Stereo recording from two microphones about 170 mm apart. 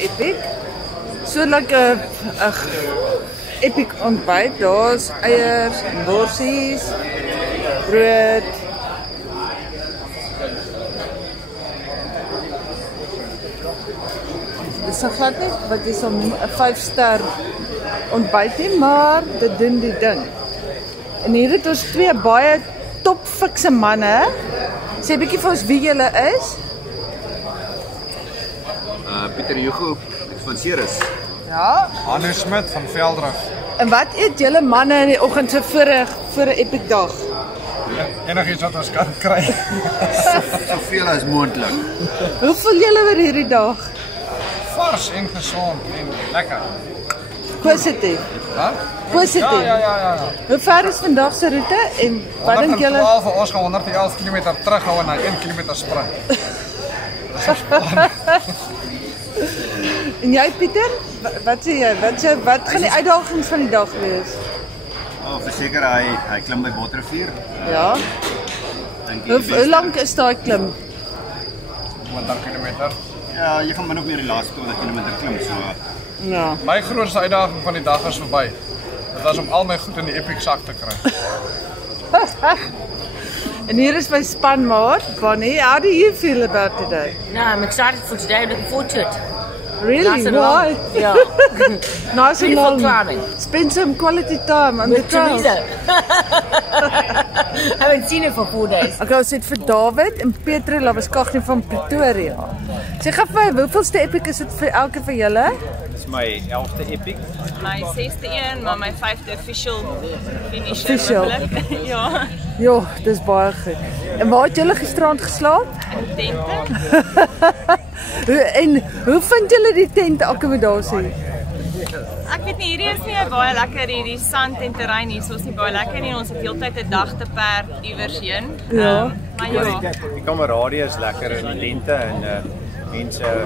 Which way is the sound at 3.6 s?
10° right (ahead or behind).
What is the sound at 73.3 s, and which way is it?
Speech, 25° left (ahead or behind).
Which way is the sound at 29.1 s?
25° left (ahead or behind).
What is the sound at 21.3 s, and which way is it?
Speech, 20° right (ahead or behind).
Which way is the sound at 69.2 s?
10° right (ahead or behind).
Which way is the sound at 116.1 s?
Centre (ahead or behind).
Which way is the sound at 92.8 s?
15° left (ahead or behind).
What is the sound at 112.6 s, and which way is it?
Speech, 10° right (ahead or behind).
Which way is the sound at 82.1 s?
20° right (ahead or behind).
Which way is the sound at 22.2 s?
10° right (ahead or behind).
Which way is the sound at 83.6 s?
Centre (ahead or behind).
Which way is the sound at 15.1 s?
25° right (ahead or behind).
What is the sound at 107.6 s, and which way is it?
Speech, centre (ahead or behind).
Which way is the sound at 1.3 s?
5° right (ahead or behind).